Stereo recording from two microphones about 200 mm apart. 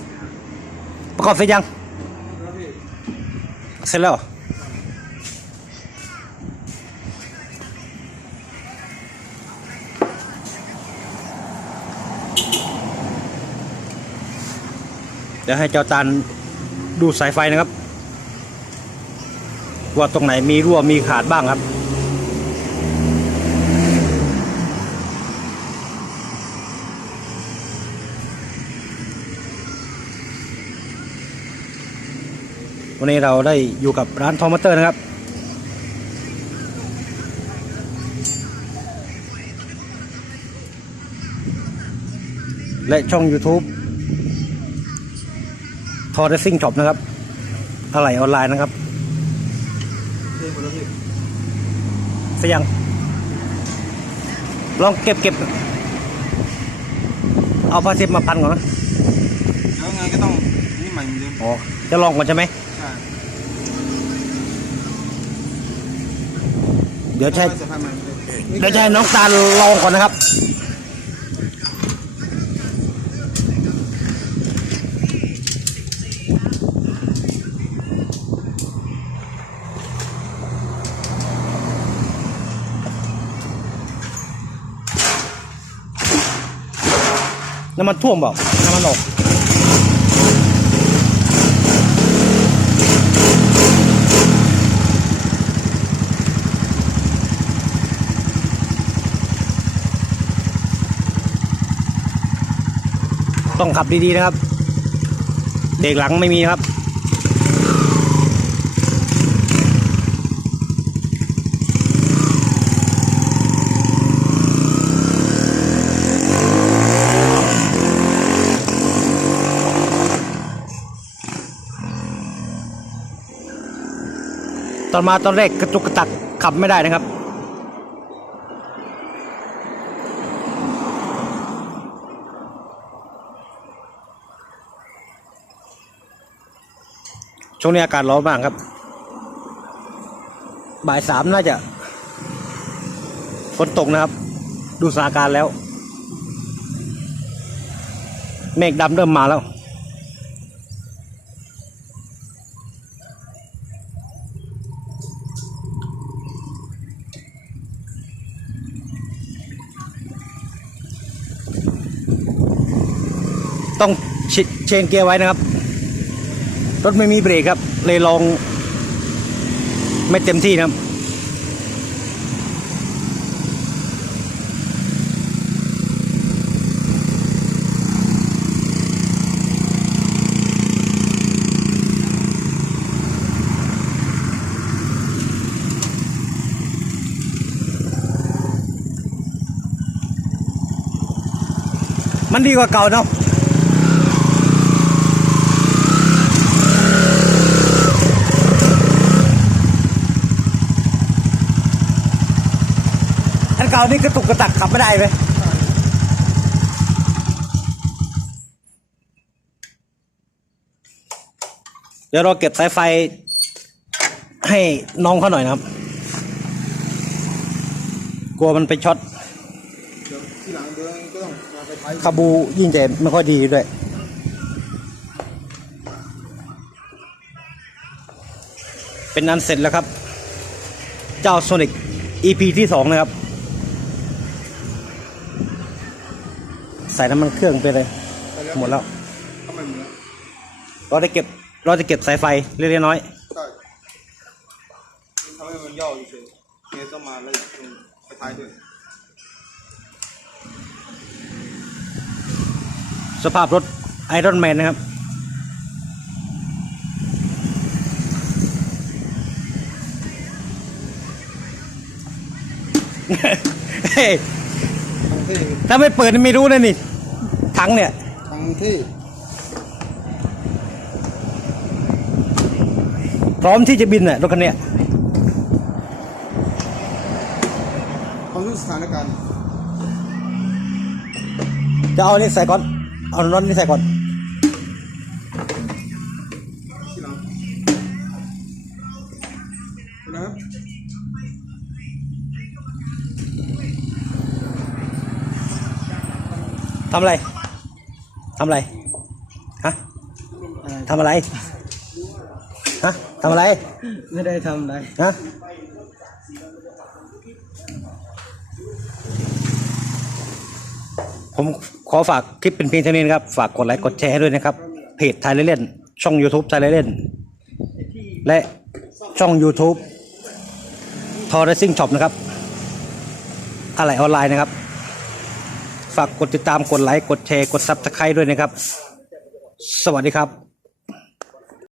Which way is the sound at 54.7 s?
10° left (ahead or behind).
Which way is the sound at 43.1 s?
15° left (ahead or behind).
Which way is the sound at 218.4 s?
Centre (ahead or behind).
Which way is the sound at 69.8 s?
15° right (ahead or behind).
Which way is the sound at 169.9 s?
Centre (ahead or behind).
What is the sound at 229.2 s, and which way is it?
Speech, centre (ahead or behind).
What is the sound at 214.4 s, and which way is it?
Speech, centre (ahead or behind).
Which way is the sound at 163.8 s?
Centre (ahead or behind).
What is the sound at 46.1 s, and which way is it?
Speech, 10° right (ahead or behind).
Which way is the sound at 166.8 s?
15° left (ahead or behind).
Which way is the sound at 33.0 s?
Centre (ahead or behind).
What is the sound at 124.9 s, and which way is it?
A man's voice, centre (ahead or behind).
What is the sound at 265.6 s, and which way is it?
A man's voice, 5° right (ahead or behind).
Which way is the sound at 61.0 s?
10° left (ahead or behind).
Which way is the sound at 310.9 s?
Centre (ahead or behind).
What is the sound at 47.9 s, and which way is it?
Speech, 10° right (ahead or behind).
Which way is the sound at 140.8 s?
20° left (ahead or behind).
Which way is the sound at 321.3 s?
5° right (ahead or behind).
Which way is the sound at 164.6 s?
15° right (ahead or behind).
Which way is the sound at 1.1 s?
5° right (ahead or behind).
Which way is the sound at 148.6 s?
Centre (ahead or behind).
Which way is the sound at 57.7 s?
10° left (ahead or behind).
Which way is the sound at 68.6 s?
30° right (ahead or behind).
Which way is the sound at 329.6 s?
5° right (ahead or behind).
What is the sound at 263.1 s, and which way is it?
Speech, 5° left (ahead or behind).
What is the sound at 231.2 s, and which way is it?
Speech, centre (ahead or behind).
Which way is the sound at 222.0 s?
20° left (ahead or behind).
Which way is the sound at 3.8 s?
Centre (ahead or behind).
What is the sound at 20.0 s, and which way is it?
Speech, centre (ahead or behind).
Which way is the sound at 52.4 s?
10° left (ahead or behind).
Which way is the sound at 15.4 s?
Centre (ahead or behind).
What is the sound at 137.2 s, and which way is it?
Speech, centre (ahead or behind).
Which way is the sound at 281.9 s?
20° left (ahead or behind).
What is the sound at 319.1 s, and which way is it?
Speech, 10° left (ahead or behind).